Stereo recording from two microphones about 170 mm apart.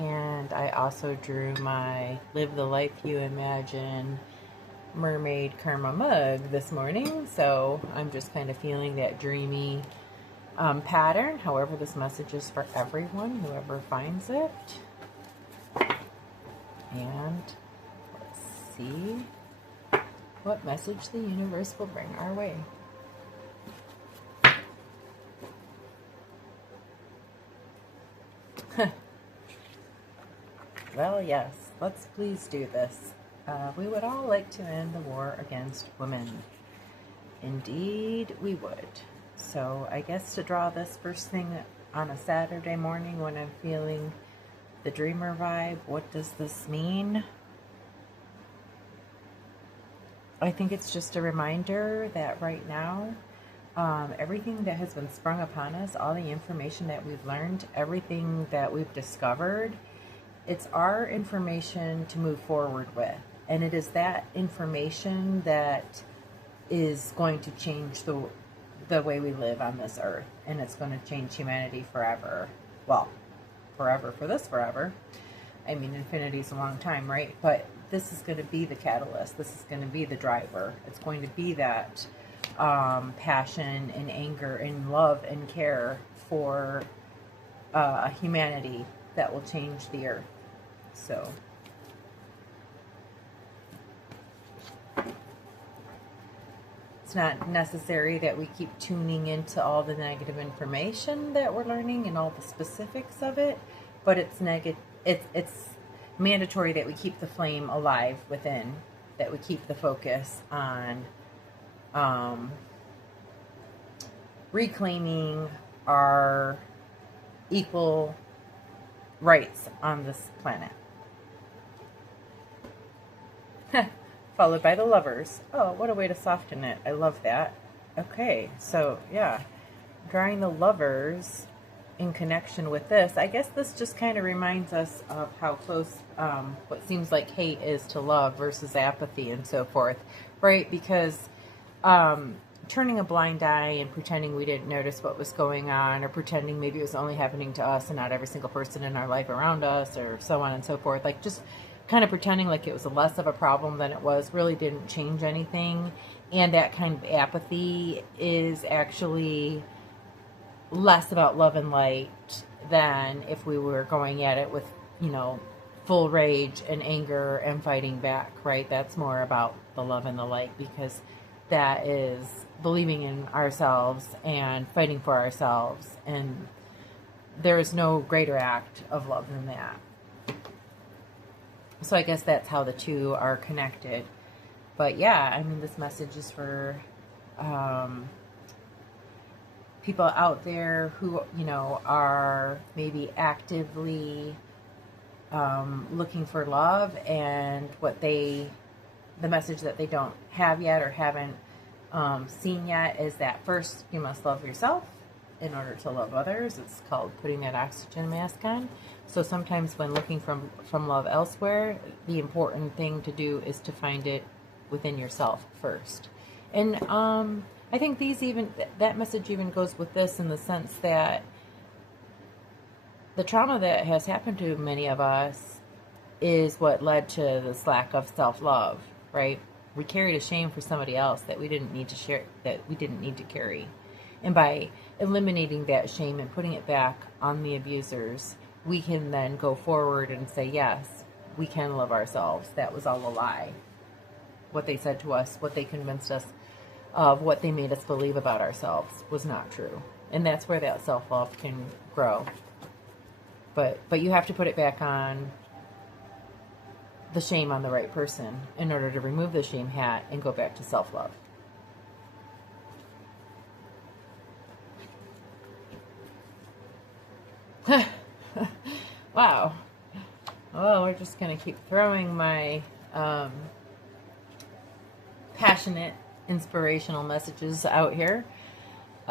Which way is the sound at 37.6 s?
10° left (ahead or behind).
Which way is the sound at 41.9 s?
5° left (ahead or behind).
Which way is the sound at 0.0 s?
20° left (ahead or behind).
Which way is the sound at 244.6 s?
20° left (ahead or behind).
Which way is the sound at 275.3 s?
30° left (ahead or behind).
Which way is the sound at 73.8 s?
20° left (ahead or behind).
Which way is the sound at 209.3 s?
25° left (ahead or behind).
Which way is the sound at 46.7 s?
5° left (ahead or behind).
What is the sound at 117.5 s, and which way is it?
A woman's voice, 15° left (ahead or behind).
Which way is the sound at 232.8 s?
30° left (ahead or behind).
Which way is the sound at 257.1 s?
25° left (ahead or behind).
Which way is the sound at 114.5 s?
20° left (ahead or behind).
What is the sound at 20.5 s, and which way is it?
A woman's voice, 25° left (ahead or behind).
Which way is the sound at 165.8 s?
30° left (ahead or behind).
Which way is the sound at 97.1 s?
20° left (ahead or behind).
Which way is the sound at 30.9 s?
10° left (ahead or behind).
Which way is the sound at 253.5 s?
30° left (ahead or behind).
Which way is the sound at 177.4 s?
25° left (ahead or behind).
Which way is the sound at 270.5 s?
35° left (ahead or behind).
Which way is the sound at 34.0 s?
20° left (ahead or behind).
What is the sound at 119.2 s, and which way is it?
A woman's voice, 10° left (ahead or behind).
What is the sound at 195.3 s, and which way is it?
Speech, 20° left (ahead or behind).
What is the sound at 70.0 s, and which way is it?
Speech, 15° left (ahead or behind).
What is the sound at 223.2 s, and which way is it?
Speech, 25° left (ahead or behind).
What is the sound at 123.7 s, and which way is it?
A woman's voice, 10° left (ahead or behind).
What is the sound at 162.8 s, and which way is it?
Speech, 20° left (ahead or behind).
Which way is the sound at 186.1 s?
20° left (ahead or behind).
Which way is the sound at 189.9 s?
20° left (ahead or behind).